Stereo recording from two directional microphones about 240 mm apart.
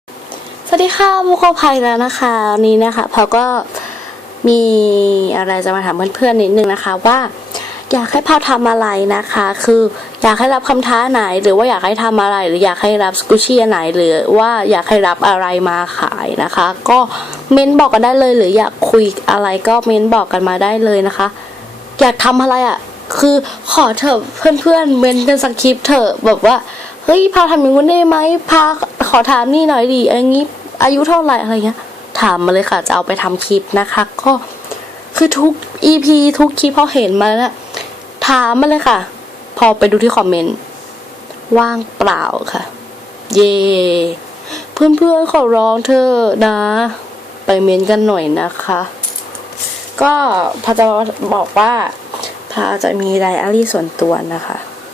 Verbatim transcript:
สวัสดีค่ะพวกเราภัยแล้วนะคะวันนี้นะคะพอก็มีอะไรจะมาถามเพื่อนๆนิดนึงนะคะว่าอยากให้พาทำอะไรนะคะคืออยากให้รับคำท้าไหนหรือว่าอยากให้ทำอะไรหรืออยากให้รับสกูชี่ไหนหรือว่าอยากให้รับอะไรมาขายนะคะก็เม้นบอกกันได้เลยหรืออยากคุยอะไรก็เม้นบอกกันมาได้เลยนะคะอยากทำอะไรอ่ะคือขอเถอะเพื่อนๆเม้นกันสักคลิปเถอะแบบว่าเฮ้ยพาทำอย่างนี้ได้ไหมพาขอถามนี่หน่อยดิอย่างนี้อายุเท่าไหร่อะไรเงี้ยถามมาเลยค่ะจะเอาไปทำคลิปนะคะก็คือทุก อี พี ทุกคลิปพอเห็นมาแล้วถามมาเลยค่ะพอไปดูที่คอมเมนต์ว่างเปล่าค่ะเย่เพื่อนๆขอร้องเธอนะไปเมนกันหน่อยนะคะก็พาจะบอกว่าพาจะมีไดอารี่ส่วนตัวนะคะ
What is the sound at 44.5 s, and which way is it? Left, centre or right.
Speech, centre.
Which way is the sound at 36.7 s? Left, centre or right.
Centre.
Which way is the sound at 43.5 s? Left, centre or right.
Centre.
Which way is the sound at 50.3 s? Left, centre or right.
Centre.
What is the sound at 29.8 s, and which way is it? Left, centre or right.
A woman's voice, left.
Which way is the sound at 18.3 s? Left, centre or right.
Centre.